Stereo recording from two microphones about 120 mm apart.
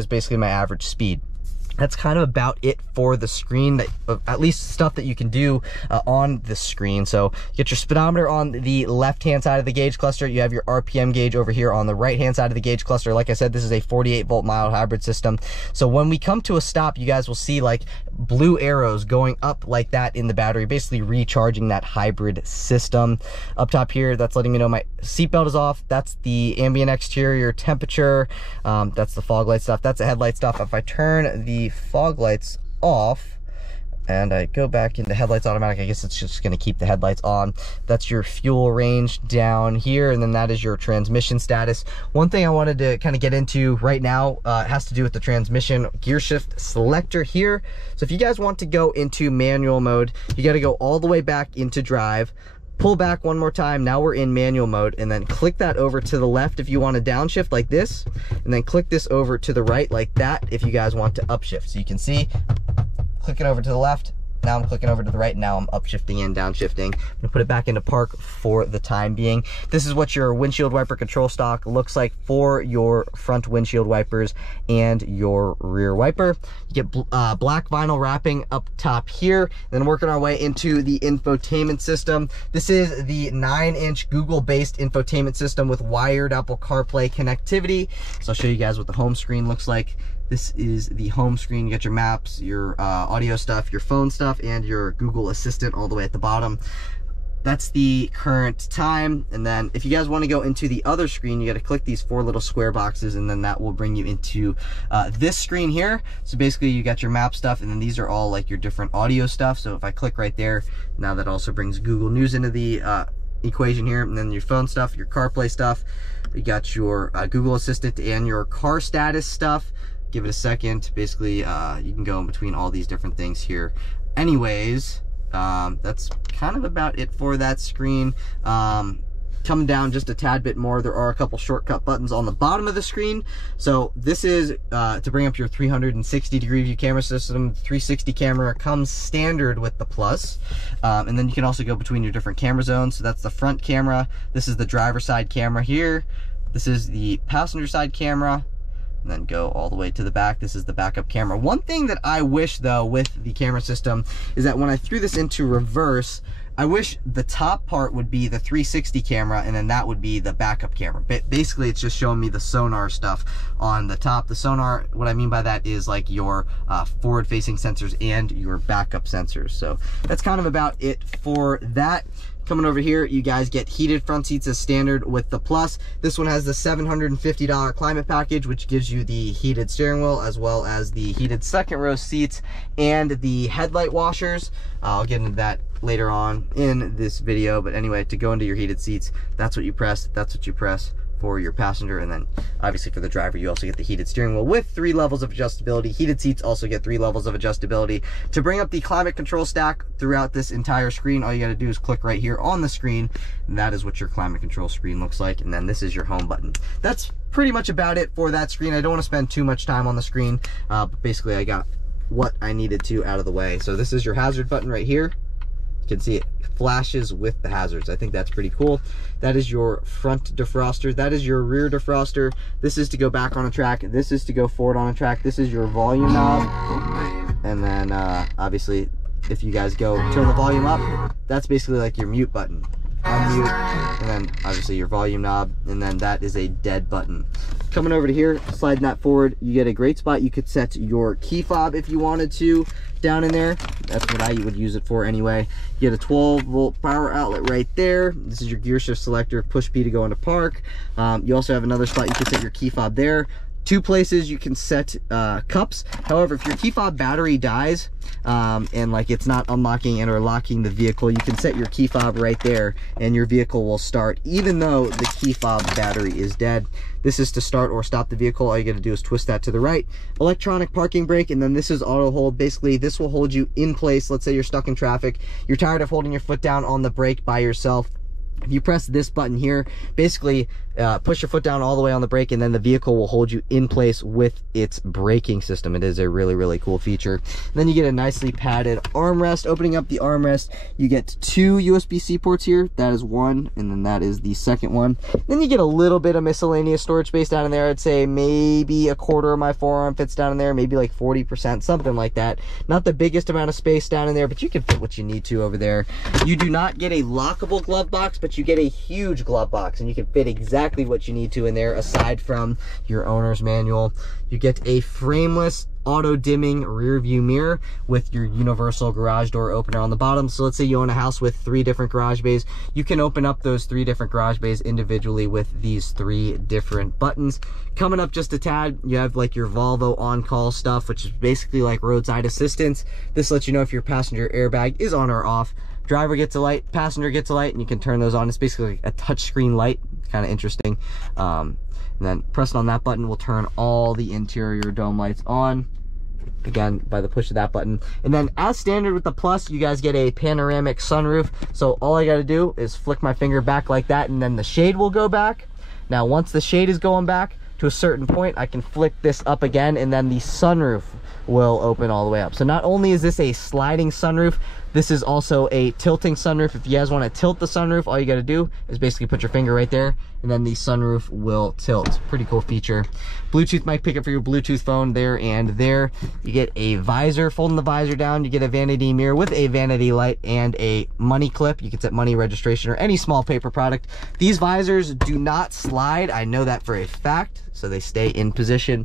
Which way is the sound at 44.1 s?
Centre (ahead or behind).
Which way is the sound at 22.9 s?
Centre (ahead or behind).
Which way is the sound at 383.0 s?
Centre (ahead or behind).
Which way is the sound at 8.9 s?
Centre (ahead or behind).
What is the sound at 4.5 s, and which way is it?
Speech, centre (ahead or behind).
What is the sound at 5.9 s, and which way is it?
Speech, 30° left (ahead or behind).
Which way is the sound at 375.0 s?
30° left (ahead or behind).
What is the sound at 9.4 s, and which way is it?
Speech, 25° left (ahead or behind).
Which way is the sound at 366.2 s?
Centre (ahead or behind).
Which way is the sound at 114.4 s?
Centre (ahead or behind).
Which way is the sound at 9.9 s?
Centre (ahead or behind).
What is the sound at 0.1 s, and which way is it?
Speech, centre (ahead or behind).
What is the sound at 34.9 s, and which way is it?
Speech, centre (ahead or behind).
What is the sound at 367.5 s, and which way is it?
Speech, 25° left (ahead or behind).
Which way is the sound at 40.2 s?
5° left (ahead or behind).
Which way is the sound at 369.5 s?
Centre (ahead or behind).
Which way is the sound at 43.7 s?
20° left (ahead or behind).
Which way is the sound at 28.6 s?
Centre (ahead or behind).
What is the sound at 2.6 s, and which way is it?
Speech, 25° left (ahead or behind).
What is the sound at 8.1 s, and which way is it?
Speech, 20° left (ahead or behind).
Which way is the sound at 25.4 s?
Centre (ahead or behind).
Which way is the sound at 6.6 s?
Centre (ahead or behind).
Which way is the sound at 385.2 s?
30° left (ahead or behind).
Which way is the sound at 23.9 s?
55° right (ahead or behind).